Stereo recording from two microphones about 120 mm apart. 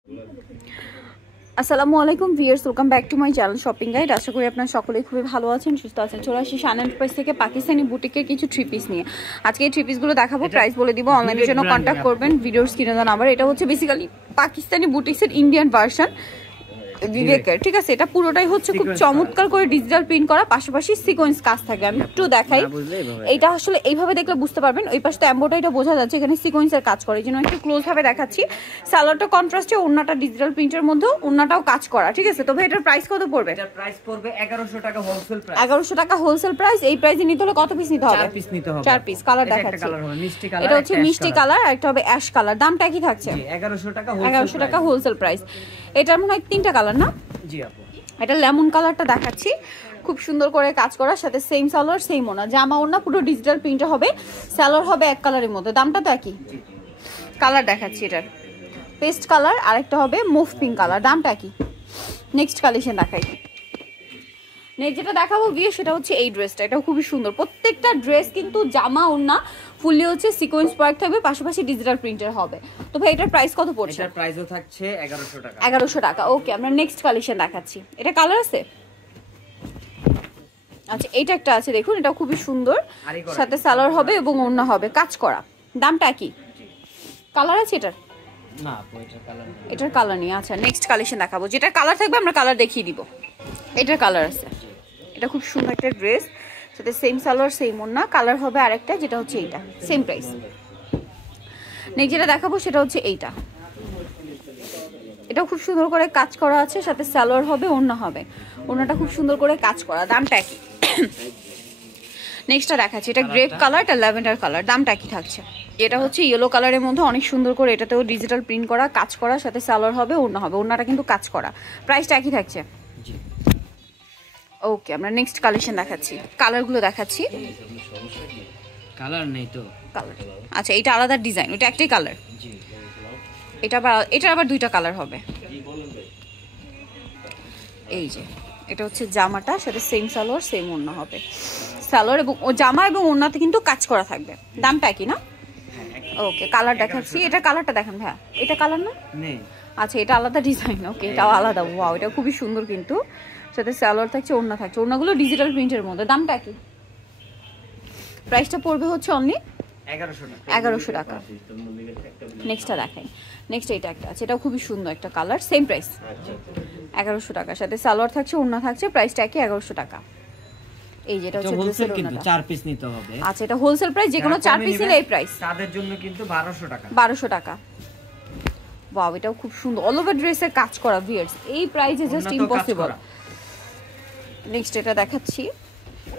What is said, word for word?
আসসালামু আলাইকুম viewers, welcome back to my channel shopping guide. আশা করি আপনারা সকলেই খুবই ভালো আছেন, সুস্থ আছেন। চলে আসি শান এন্টারপ্রাইজ থেকে পাকিস্তানি বুটিকের কিছু থ্রি পিস নিয়ে। আজকে এই থ্রি পিসগুলো দেখাবো, প্রাইস বলে দিব। অনলাইনের জন্য কন্ট্যাক্ট করবেন, ভিডিওর স্ক্রিনে দেওয়া নাম্বার। এটা হচ্ছে বেসিক্যালি পাকিস্তানি বুটিক্সের ইন্ডিয়ান ভার্সন বিবেকের, ঠিক আছে। এটা পুরোটাই হচ্ছে খুব চমৎকার করে ডিজিটাল প্রিন্ট করা, পাশাপাশি সিকোয়েন্স কাজ থাকে। আমি একটু দেখাই, এটা আসলে এইভাবে দেখলে বুঝতে পারবেন। ওই পাশে এমব্রয়ডারিটা বোঝা যাচ্ছে, এখানে সিকোয়েন্সের কাজ করে, এই জন্য একটু ক্লোজ ভাবে দেখাচ্ছি। সালোয়ারটা কন্ট্রাস্টে, ওড়নাটা ডিজিটাল প্রিন্টের মধ্যে, ওড়নাটাও কাজ করা, ঠিক আছে। তবে এটার প্রাইস কত পড়বে? এটার প্রাইস পড়বে এগারোশো টাকা হোলসেল প্রাইস। এগারোশো টাকা হোলসেল প্রাইস। এই প্রাইসে নিতে হলে কত পিস নিতে হবে? চার পিস নিতে হবে। চার পিস। কালার দেখাচ্ছি, এটা হচ্ছে মিষ্টি কালার, একটা হবে অ্যাশ কালার। দামটা কি থাকছে? এগারোশো টাকা হোলসেল। এগারোশো টাকা হোলসেল প্রাইস। এটার মনে হয় তিনটা কালার না? জি আপু। এটা লেমন কালারটা দেখাচ্ছি, খুব সুন্দর করে কাজ করার সাথে সেম সালোয়ার সেম ওনা, জামা ওনা পুরো ডিজিটাল প্রিন্ট হবে, সালোয়ার হবে এক কালারের মধ্যে। দামটা তো একই। কালার দেখাচ্ছি, এটার পেস্ট কালার, আরেকটা হবে মুভ পিঙ্ক কালার। দামটা একই। নেক্সট কালেকশন দেখাই। নেক্সট যেটা দেখাবো বিয়ে, সেটা হচ্ছে এই ড্রেসটা। এটা খুবই সুন্দর, প্রত্যেকটা ড্রেস কিন্তু জামা ওনা ফুললি হচ্ছে সিকোয়েন্স ওয়ার্ক থাকবে, পাশাপাশি ডিজিটাল প্রিন্টের হবে। তো ভাই এটার প্রাইস কত পড়ছে? এটার প্রাইসও থাকছে এগারোশো টাকা। এগারোশো টাকা। ওকে, আমরা নেক্সট কালেকশন দেখাচ্ছি। এটা কালার আছে? আচ্ছা, এটা একটা আছে, দেখুন, এটা খুবই সুন্দর, সাথে সালোয়ার হবে এবং ওড়না হবে কাজ করা। দামটা কি? কালার আছে এটার? না আপু, এটার কালার নেই। এটার কালার নেই। আচ্ছা, নেক্সট কালেকশন দেখাবো। যেটা কালার থাকবে আমরা কালার দেখিয়ে দিব। এটার কালার আছে, এটা খুব সুন্দর একটা ড্রেস, সাথে সেম সালোয়ার সেম ওড়না, কালার হবে আরেকটা, যেটা হচ্ছে এইটা, সেম প্রাইস। নেক্সট যেটা দেখাবো সেটা হচ্ছে এইটা। এটা খুব সুন্দর করে কাজ করা আছে, সাথে সালোয়ার হবে, ওড়না হবে, ওড়নাটা খুব সুন্দর করে কাজ করা। দামটা কি? নেক্সটটা দেখাচ্ছি, এটা গ্রেপ কালার, এটা ল্যাভেন্ডার কালার। দামটা কি থাকছে? এটা হচ্ছে ইয়েলো কালারের মধ্যে, অনেক সুন্দর করে এটাতেও ডিজিটাল প্রিন্ট করা, কাজ করা, সাথে সালোয়ার হবে, ওড়না হবে, ওড়নাটা কিন্তু কাজ করা। প্রাইসটা একই থাকছে। ওকে, আমরা নেক্সট কালেকশন দেখাচ্ছি, কালারগুলো দেখাচ্ছি। কালার নেই তো? কালার আচ্ছা, এটা আলাদা ডিজাইন, ওটা একটাই কালার। এটা আবার, এটা আবার দুইটা কালার হবে। এই যে এটা হচ্ছে জামাটা, সাথে সেম সালোয়ার সেম ওড়না হবে, সালোয়ার এবং ও জামা এবং ওড়নাতে কিন্তু কাজ করা থাকবে। দামটা কি না? ওকে, কালার দেখাচ্ছি। এটা কালারটা দেখেন ভাইয়া, এটা কালার না? নেই। আচ্ছা, এটা আলাদা ডিজাইন। ওকে, এটাও আলাদা। ওয়াও, এটা খুবই সুন্দর, কিন্তু সাথে সালোয়ার থাকছে, ওড়না থাকছে, ওড়নাগুলো ডিজিটাল প্রিন্টের মধ্যে। দামটা কি? প্রাইসটা পড়বে হচ্ছে অনলি এগারোশো টাকা। নেক্সটটা দেখাই। নেক্সট এইটা একটা আছে, এটাও খুবই সুন্দর একটা কালার, সেম প্রাইস এগারোশো টাকা, সাথে সালোয়ার থাকছে, ওড়না থাকছে, প্রাইসটা একই এগারোশো টাকা। এই যেটা হচ্ছে হোলসেল, কিন্তু চার পিস নিতে হবে। আচ্ছা, এটা হোলসেল প্রাইস, যে কোনো চার পিস নিলে এই প্রাইস। তাদের জন্য কিন্তু বারোশো টাকা। বারোশো টাকা। ওয়াও, এটাও খুব সুন্দর, অল ওভার ড্রেসে কাজ করা ভিউয়ার্স, এই প্রাইসে জাস্ট ইম্পসিবল। নেক্সট এটা দেখাচ্ছি,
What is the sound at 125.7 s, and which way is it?
A woman's voice, 5° left (ahead or behind).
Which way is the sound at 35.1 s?
45° left (ahead or behind).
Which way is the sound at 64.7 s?
45° left (ahead or behind).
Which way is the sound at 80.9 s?
50° left (ahead or behind).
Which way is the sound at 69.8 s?
40° left (ahead or behind).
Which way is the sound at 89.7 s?
45° left (ahead or behind).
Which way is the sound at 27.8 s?
25° left (ahead or behind).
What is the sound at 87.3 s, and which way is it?
A woman's voice, 55° left (ahead or behind).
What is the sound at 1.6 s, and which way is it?
A woman's voice, 30° left (ahead or behind).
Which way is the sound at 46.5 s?
40° left (ahead or behind).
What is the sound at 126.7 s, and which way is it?
Speech, 25° left (ahead or behind).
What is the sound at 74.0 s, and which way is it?
Speech, 75° left (ahead or behind).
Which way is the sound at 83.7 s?
40° left (ahead or behind).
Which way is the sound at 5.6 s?
55° left (ahead or behind).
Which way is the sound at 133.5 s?
35° left (ahead or behind).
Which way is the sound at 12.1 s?
40° left (ahead or behind).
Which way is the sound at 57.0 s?
35° left (ahead or behind).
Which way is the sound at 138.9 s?
20° left (ahead or behind).